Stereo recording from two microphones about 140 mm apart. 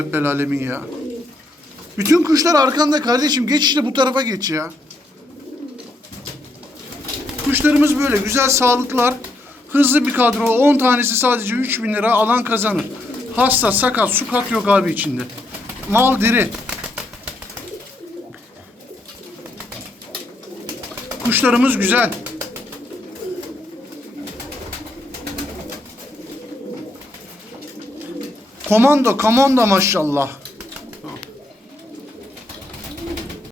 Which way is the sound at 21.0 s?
10° right (ahead or behind).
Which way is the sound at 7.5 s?
15° right (ahead or behind).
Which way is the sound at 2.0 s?
25° right (ahead or behind).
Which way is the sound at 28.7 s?
15° right (ahead or behind).